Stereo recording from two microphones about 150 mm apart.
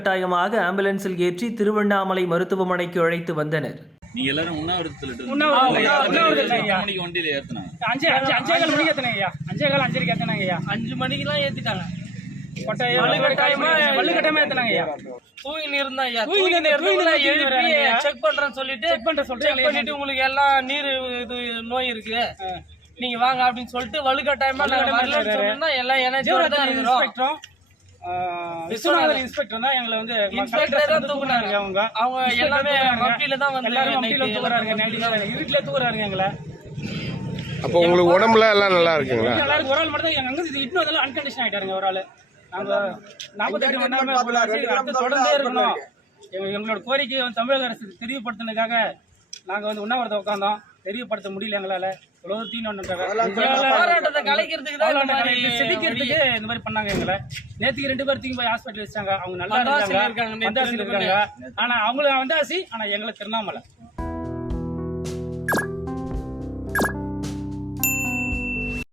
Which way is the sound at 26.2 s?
20° right (ahead or behind).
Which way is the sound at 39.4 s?
20° right (ahead or behind).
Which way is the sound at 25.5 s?
Centre (ahead or behind).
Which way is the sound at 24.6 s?
25° right (ahead or behind).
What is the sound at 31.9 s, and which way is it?
A man's voice, centre (ahead or behind).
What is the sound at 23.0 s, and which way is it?
A man's voice, centre (ahead or behind).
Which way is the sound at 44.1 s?
15° right (ahead or behind).